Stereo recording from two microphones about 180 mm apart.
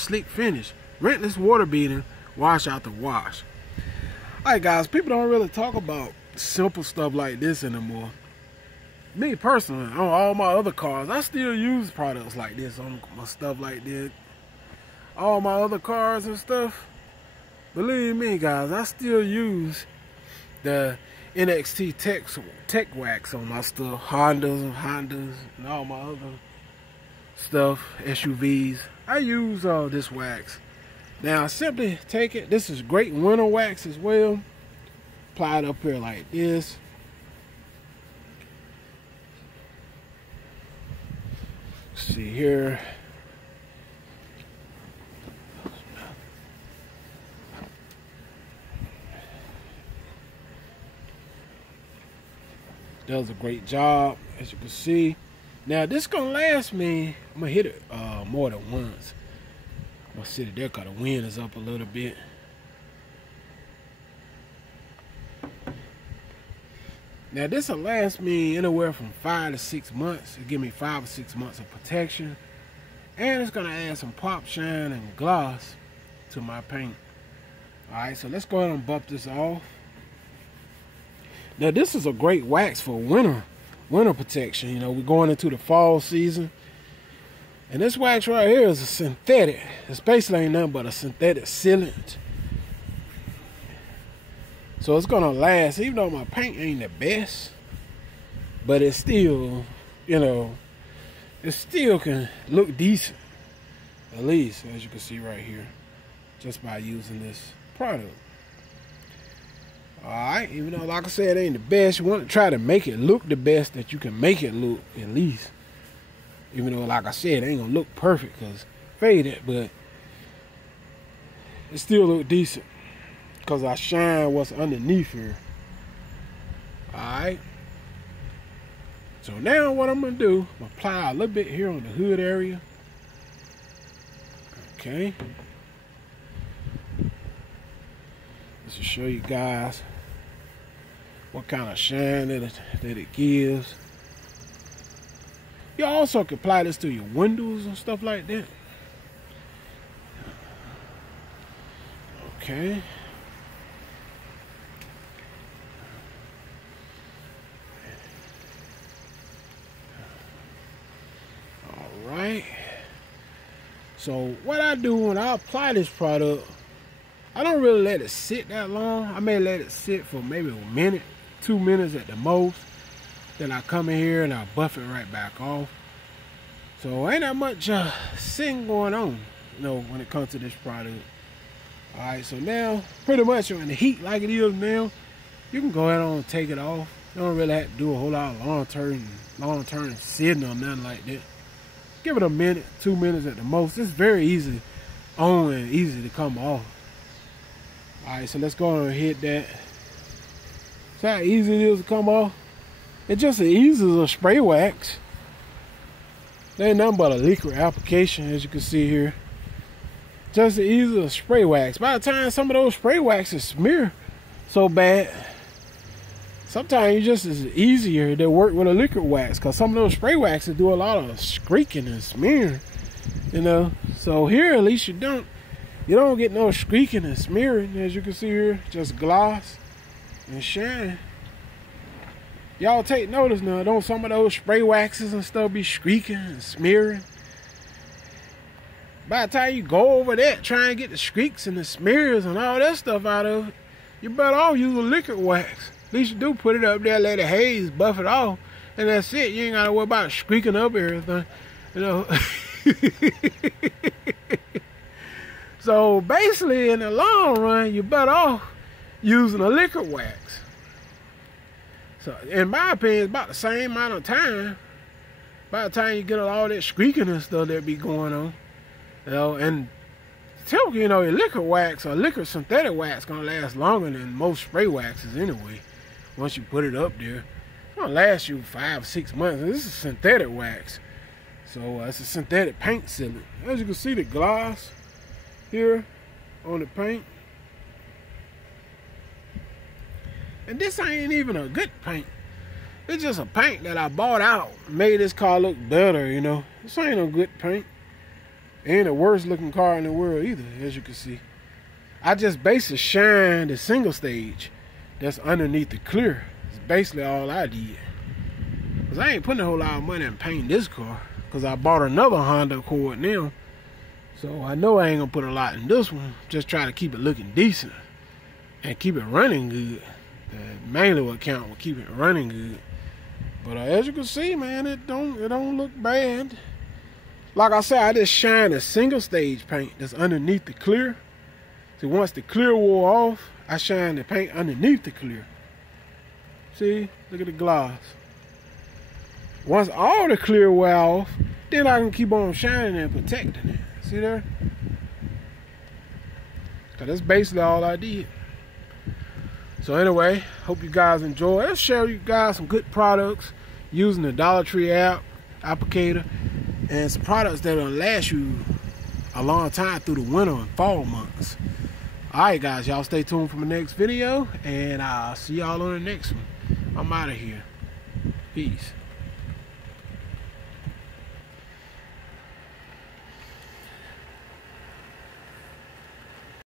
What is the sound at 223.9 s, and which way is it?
Speech, 10° left (ahead or behind).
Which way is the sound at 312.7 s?
Centre (ahead or behind).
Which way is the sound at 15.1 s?
10° right (ahead or behind).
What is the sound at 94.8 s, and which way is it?
Speech, centre (ahead or behind).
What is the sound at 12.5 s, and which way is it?
Speech, 20° right (ahead or behind).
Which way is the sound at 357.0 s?
Centre (ahead or behind).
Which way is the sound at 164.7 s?
Centre (ahead or behind).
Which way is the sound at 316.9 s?
10° left (ahead or behind).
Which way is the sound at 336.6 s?
Centre (ahead or behind).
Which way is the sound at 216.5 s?
Centre (ahead or behind).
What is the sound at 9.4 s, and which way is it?
Speech, 5° right (ahead or behind).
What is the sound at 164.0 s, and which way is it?
Speech, 5° right (ahead or behind).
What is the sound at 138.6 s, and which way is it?
Speech, 10° right (ahead or behind).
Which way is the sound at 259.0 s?
5° left (ahead or behind).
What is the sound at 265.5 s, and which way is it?
Speech, 5° left (ahead or behind).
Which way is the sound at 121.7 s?
Centre (ahead or behind).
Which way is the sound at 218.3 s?
15° left (ahead or behind).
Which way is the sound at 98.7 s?
10° left (ahead or behind).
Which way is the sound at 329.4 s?
Centre (ahead or behind).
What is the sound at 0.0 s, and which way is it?
Speech, 5° right (ahead or behind).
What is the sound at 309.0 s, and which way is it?
Speech, 5° left (ahead or behind).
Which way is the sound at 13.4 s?
5° right (ahead or behind).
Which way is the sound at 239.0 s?
5° right (ahead or behind).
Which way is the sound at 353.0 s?
10° right (ahead or behind).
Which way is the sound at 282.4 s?
Centre (ahead or behind).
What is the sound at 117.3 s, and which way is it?
Speech, 15° left (ahead or behind).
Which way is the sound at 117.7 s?
10° left (ahead or behind).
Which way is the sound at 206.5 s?
Centre (ahead or behind).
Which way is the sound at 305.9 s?
Centre (ahead or behind).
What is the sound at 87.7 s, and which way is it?
Speech, centre (ahead or behind).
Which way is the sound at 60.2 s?
5° left (ahead or behind).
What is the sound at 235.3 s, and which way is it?
Speech, 5° right (ahead or behind).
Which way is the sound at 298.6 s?
5° left (ahead or behind).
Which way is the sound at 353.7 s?
Centre (ahead or behind).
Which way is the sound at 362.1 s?
5° left (ahead or behind).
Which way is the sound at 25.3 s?
25° right (ahead or behind).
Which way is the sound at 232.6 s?
10° right (ahead or behind).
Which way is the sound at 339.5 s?
10° right (ahead or behind).